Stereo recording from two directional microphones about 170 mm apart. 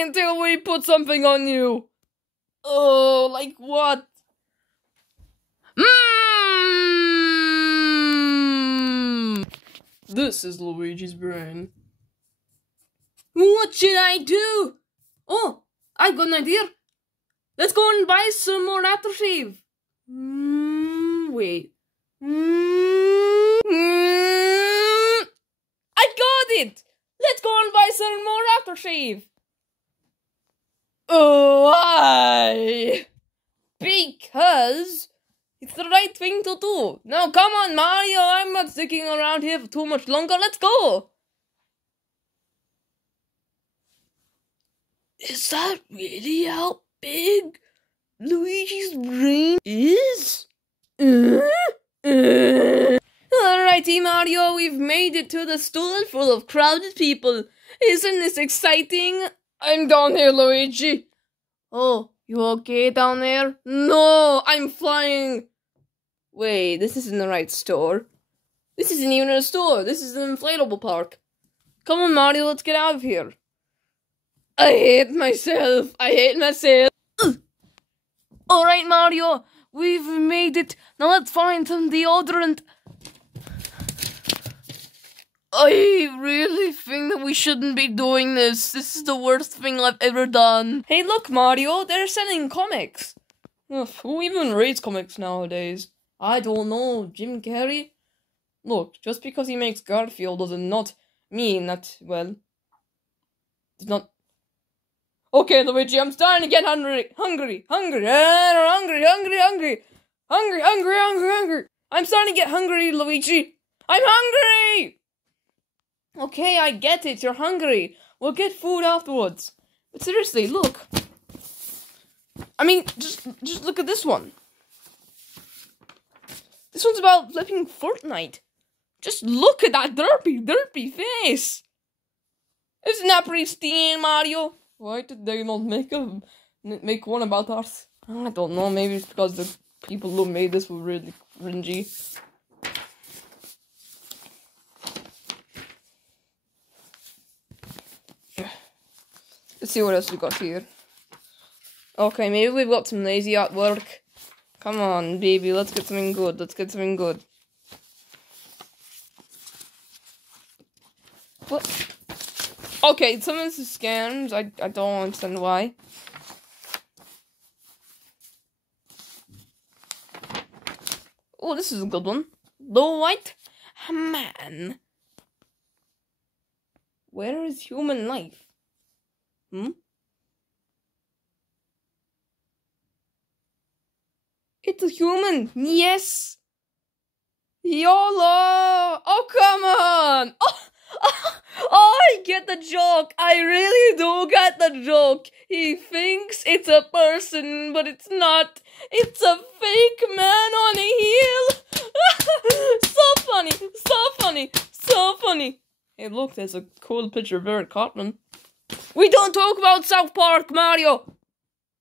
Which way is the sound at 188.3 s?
Centre (ahead or behind).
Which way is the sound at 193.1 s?
10° right (ahead or behind).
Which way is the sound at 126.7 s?
5° left (ahead or behind).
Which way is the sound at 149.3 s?
Centre (ahead or behind).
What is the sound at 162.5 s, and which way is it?
Speech, 5° right (ahead or behind).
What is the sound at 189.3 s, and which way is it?
Wail, centre (ahead or behind).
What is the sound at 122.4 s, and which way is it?
A woman's voice, 5° left (ahead or behind).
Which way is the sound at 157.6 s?
25° right (ahead or behind).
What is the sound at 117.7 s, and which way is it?
Speech, 15° left (ahead or behind).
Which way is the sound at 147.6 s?
Centre (ahead or behind).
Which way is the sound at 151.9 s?
5° left (ahead or behind).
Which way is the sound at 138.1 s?
10° right (ahead or behind).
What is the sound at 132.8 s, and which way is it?
A woman's voice, centre (ahead or behind).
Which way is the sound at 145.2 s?
60° right (ahead or behind).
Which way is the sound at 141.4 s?
10° left (ahead or behind).